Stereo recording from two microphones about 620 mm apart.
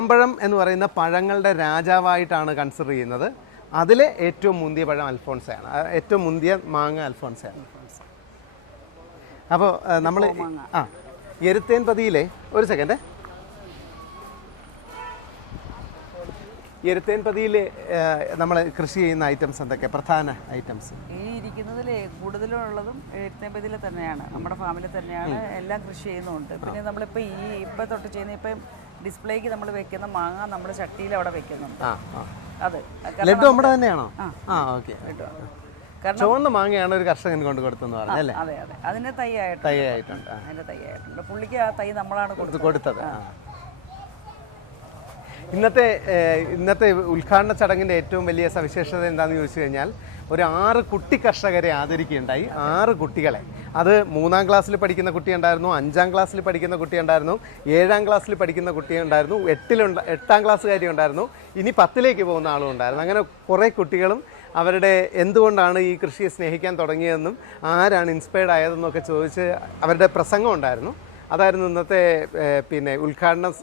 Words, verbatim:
മാമ്പഴം എന്ന് പറയുന്ന പഴങ്ങളുടെ രാജാവായിട്ടാണ് കൺസിഡർ ചെയ്യുന്നത്. അതിലെ ഏറ്റവും മുന്തിയ പഴം അൽഫോൺസയാണ്, ഏറ്റവും മുന്തിയ മാങ്ങ അൽഫോൺസയാണ്. അപ്പോൾ നമ്മൾ ആ എരുത്തേൻ പതിയിലെ ഒരു സെക്കൻഡ് എരുത്തേൻ പതിയിൽ നമ്മൾ കൃഷി ചെയ്യുന്ന ഐറ്റംസ് എന്തൊക്കെ പ്രധാന ഐറ്റംസ്? ഈ ഇരിക്കുന്നതിൽ കൂടുതലുള്ളതും എരുത്തേൻ പതിയിൽ തന്നെയാണ്, നമ്മുടെ ഫാമിൽ തന്നെയാണ് എല്ലാം കൃഷി ചെയ്യുന്നുണ്ട്. പിന്നെ നമ്മളിപ്പോൾ ഈ ഇപ്പം തൊട്ട് ചെയ്യുന്ന ഇപ്പം ഡിസ്പ്ലേക്ക് നമ്മൾ വെക്കുന്ന മാങ്ങ നമ്മൾ ചട്ടിയിൽ അവിടെ വെക്കുന്നുണ്ട്. അത് ലഡു നമ്മുടെ തന്നെയാണോ? ആ ഓക്കെ. ചുവന്ന മാങ്ങയാണ് ഒരു കർഷകൻ കൊണ്ട് കൊടുത്തെന്ന് പറഞ്ഞല്ലേ? അതെ അതെ, അതിന്റെ തൈയായിട്ട് തൈയായിട്ടുണ്ട് അതിന്റെ തൈയായിട്ടുണ്ട് പുള്ളിക്ക് ആ തൈ നമ്മളാണ് കൊടുത്തത്. ഇന്നത്തെ ഇന്നത്തെ ഉദ്ഘാടന ചടങ്ങിൻ്റെ ഏറ്റവും വലിയ സവിശേഷത എന്താണെന്ന് ചോദിച്ചു കഴിഞ്ഞാൽ ഒരു ആറ് കുട്ടി കർഷകരെ ആദരിക്കുകയുണ്ടായി. ആറ് കുട്ടികളെ, അത് മൂന്നാം ക്ലാസ്സിൽ പഠിക്കുന്ന കുട്ടിയുണ്ടായിരുന്നു, അഞ്ചാം ക്ലാസ്സിൽ പഠിക്കുന്ന കുട്ടിയുണ്ടായിരുന്നു, ഏഴാം ക്ലാസ്സിൽ പഠിക്കുന്ന കുട്ടിയുണ്ടായിരുന്നു, എട്ടിലുണ്ട എട്ടാം ക്ലാസ്സുകാരി ഉണ്ടായിരുന്നു, ഇനി പത്തിലേക്ക് പോകുന്ന ആളും ഉണ്ടായിരുന്നു. അങ്ങനെ കുറേ കുട്ടികളും അവരുടെ എന്തുകൊണ്ടാണ് ഈ കൃഷിയെ സ്നേഹിക്കാൻ തുടങ്ങിയതെന്നും ആരാണ് ഇൻസ്പയർഡ് ആയതെന്നൊക്കെ ചോദിച്ച് അവരുടെ പ്രസംഗം ഉണ്ടായിരുന്നു. അതായിരുന്നു ഇന്നത്തെ പിന്നെ ഉദ്ഘാടന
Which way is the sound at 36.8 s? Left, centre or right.
Left.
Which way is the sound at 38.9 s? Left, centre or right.
Right.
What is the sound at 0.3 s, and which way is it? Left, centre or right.
Speech, left.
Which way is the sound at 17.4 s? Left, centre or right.
Left.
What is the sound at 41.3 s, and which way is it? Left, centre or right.
Speech, right.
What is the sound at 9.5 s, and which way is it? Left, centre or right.
Speech, left.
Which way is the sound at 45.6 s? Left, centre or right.
Left.